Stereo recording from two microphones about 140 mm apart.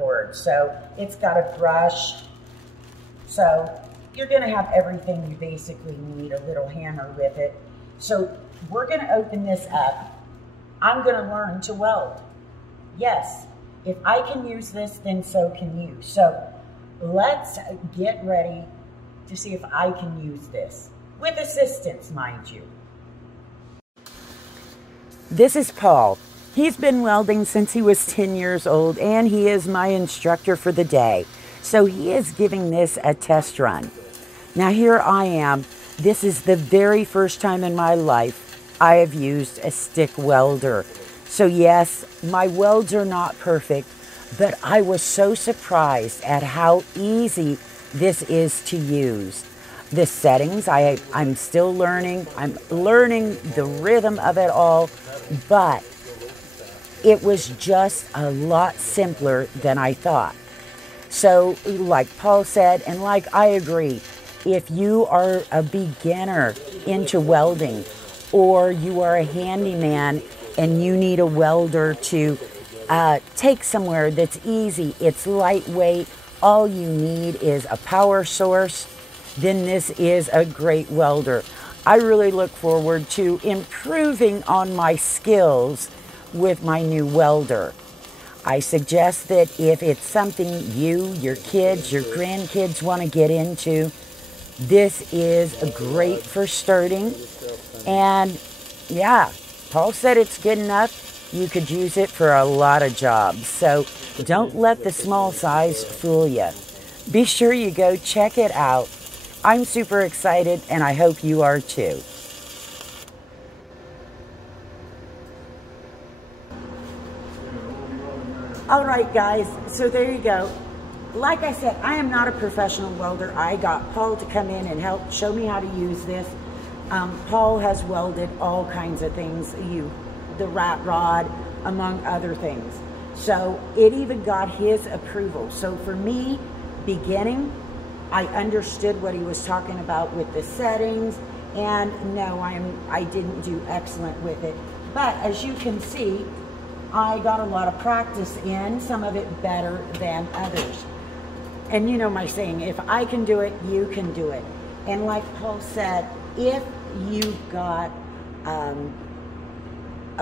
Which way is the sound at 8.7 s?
10° right (ahead or behind).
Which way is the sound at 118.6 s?
15° left (ahead or behind).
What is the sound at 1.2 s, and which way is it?
A woman's voice, 25° right (ahead or behind).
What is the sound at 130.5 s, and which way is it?
A woman's voice, 10° left (ahead or behind).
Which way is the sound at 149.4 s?
10° left (ahead or behind).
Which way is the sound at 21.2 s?
20° right (ahead or behind).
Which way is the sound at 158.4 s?
20° left (ahead or behind).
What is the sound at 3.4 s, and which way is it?
A woman's voice, 20° right (ahead or behind).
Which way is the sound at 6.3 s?
25° right (ahead or behind).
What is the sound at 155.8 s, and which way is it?
A woman's voice, centre (ahead or behind).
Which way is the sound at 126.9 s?
15° left (ahead or behind).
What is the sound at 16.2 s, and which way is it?
Speech, 10° right (ahead or behind).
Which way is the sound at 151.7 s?
10° left (ahead or behind).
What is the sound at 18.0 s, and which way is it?
A woman's voice, 25° right (ahead or behind).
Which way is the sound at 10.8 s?
20° right (ahead or behind).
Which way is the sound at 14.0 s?
25° right (ahead or behind).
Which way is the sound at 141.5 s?
20° left (ahead or behind).